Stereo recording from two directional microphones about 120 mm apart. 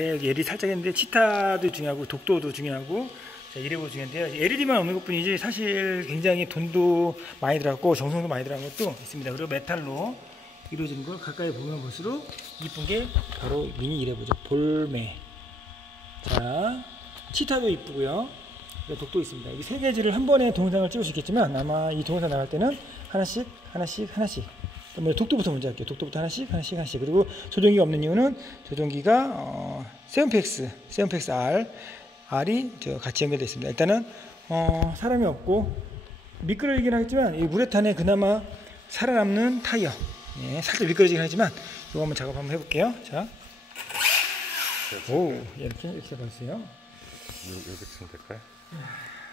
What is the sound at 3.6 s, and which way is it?
A man's voice, 10° left (ahead or behind).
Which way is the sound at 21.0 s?
30° right (ahead or behind).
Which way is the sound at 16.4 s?
55° right (ahead or behind).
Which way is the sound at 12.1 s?
25° left (ahead or behind).